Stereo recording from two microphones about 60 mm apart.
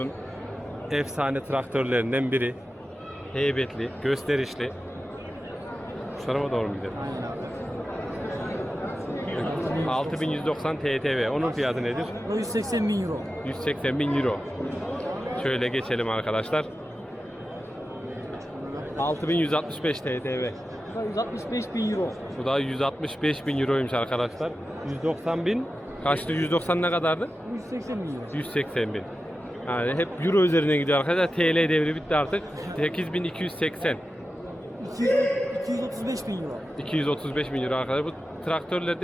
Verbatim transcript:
Efsane traktörlerinden biri. Heybetli, gösterişli. Şu tarafa doğru mu gidelim? altı bin yüz doksan T T V. Onun fiyatı nedir? O yüz seksen bin euro. yüz seksen bin euro. Şöyle geçelim arkadaşlar. altı bin yüz altmış beş T T V. Bu da yüz altmış beş bin euro. Bu da yüz altmış beş bin euroymuş arkadaşlar. yüz doksan bin. Kaçtı? yüz doksan ne kadardı? yüz seksen bin euro. yüz seksen bin. Yani hep euro üzerine gidiyor arkadaşlar. T L devri bitti artık. sekiz bin iki yüz seksen. iki yüz otuz beş bin euro. iki yüz otuz beş bin euro arkadaşlar. Bu traktörlerde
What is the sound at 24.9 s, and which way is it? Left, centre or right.
Speech, centre.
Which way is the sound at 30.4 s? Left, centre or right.
Left.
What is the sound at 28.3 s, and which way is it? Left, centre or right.
Speech, left.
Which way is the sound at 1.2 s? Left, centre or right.
Centre.